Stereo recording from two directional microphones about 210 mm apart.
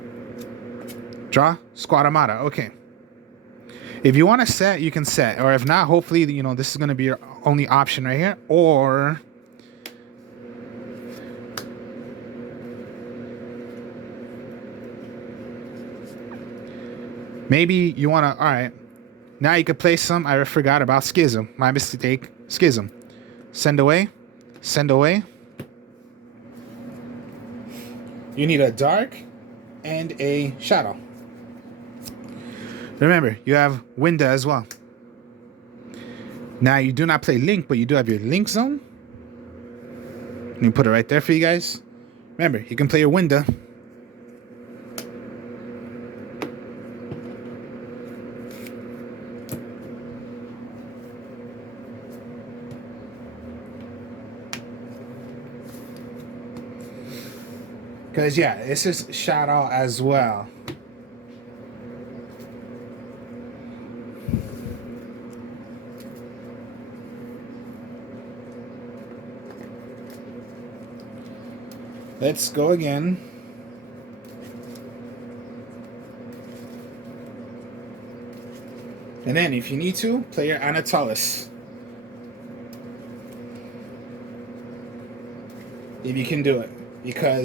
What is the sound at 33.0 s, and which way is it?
Speech, 55° right (ahead or behind).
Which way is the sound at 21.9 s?
60° right (ahead or behind).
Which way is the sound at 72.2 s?
40° right (ahead or behind).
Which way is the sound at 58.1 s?
50° right (ahead or behind).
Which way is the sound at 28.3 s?
45° right (ahead or behind).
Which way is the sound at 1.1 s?
60° right (ahead or behind).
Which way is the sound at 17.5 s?
55° right (ahead or behind).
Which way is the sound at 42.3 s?
40° right (ahead or behind).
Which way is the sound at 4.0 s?
60° right (ahead or behind).